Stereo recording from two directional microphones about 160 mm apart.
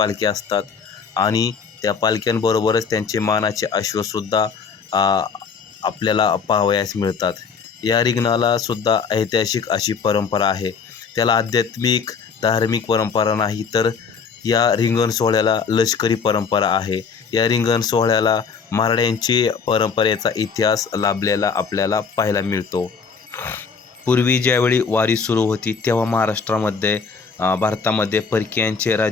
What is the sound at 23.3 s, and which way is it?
Music, 15° left (ahead or behind).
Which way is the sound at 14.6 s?
25° left (ahead or behind).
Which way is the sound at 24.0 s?
5° left (ahead or behind).